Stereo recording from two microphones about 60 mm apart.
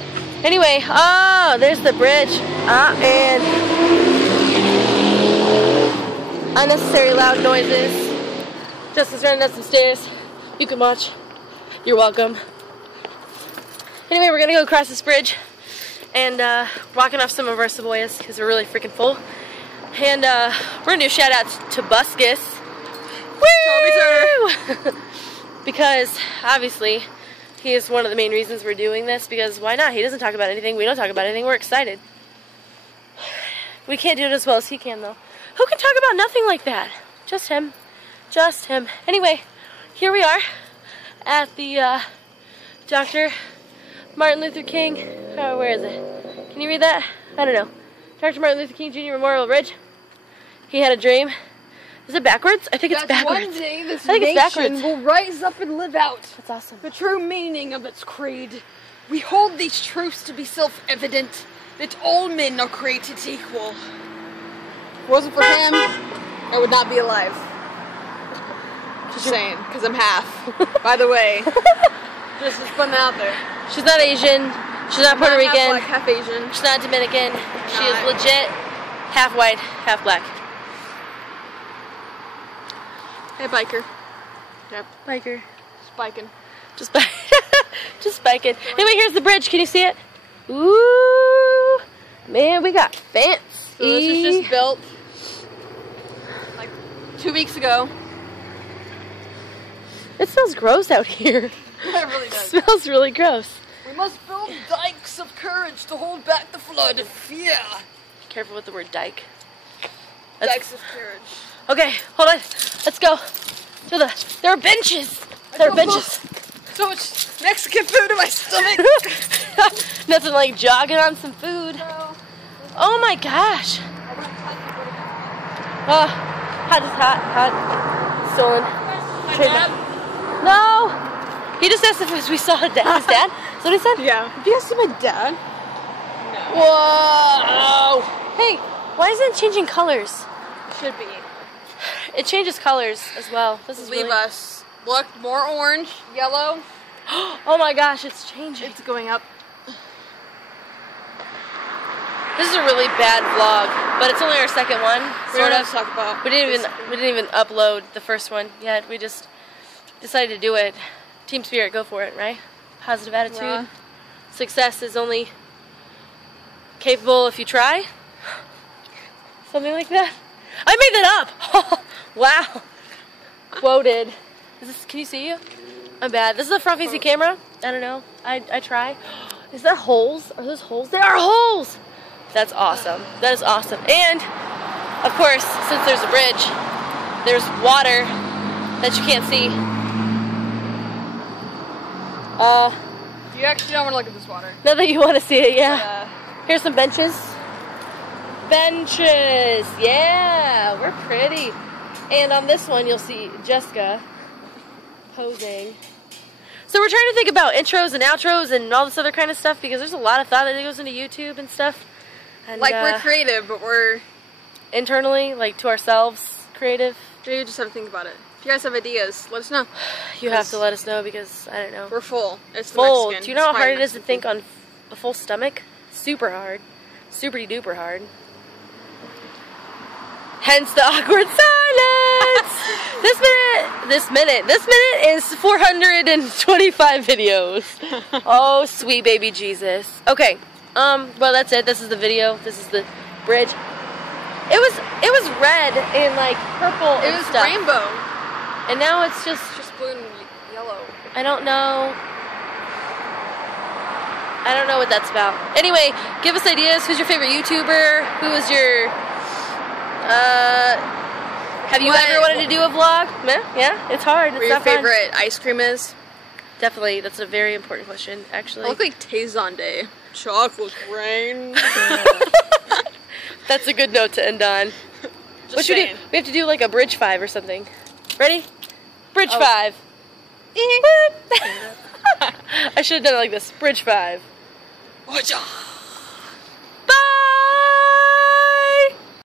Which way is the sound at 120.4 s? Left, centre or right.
Centre.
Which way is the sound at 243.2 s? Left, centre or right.
Right.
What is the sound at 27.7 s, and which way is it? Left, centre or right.
Speech, left.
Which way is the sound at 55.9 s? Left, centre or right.
Centre.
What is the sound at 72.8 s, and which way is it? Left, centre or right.
Speech, right.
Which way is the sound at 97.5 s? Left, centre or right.
Right.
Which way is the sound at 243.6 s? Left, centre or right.
Right.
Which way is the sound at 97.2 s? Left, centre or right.
Centre.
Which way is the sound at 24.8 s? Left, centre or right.
Right.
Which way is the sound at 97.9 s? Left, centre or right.
Left.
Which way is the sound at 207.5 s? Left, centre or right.
Left.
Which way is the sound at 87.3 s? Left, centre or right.
Centre.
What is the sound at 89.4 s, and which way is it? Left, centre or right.
Speech, centre.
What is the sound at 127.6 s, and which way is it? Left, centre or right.
Vehicle, right.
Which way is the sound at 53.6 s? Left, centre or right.
Centre.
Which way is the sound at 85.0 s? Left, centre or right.
Left.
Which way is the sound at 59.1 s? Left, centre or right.
Centre.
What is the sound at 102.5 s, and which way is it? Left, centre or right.
Speech, left.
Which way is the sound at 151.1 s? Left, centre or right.
Right.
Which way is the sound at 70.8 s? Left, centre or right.
Right.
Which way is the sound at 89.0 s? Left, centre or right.
Left.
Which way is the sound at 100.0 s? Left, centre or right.
Left.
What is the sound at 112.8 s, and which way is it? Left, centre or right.
Speech, centre.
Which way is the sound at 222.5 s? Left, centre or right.
Centre.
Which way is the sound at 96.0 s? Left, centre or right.
Left.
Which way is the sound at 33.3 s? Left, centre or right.
Left.